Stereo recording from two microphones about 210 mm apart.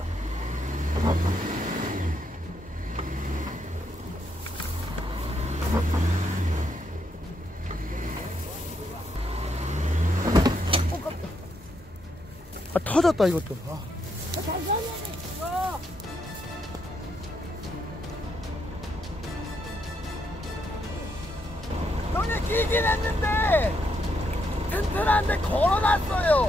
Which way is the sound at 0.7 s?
35° right (ahead or behind).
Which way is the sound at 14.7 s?
35° right (ahead or behind).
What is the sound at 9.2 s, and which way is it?
Vehicle, 30° right (ahead or behind).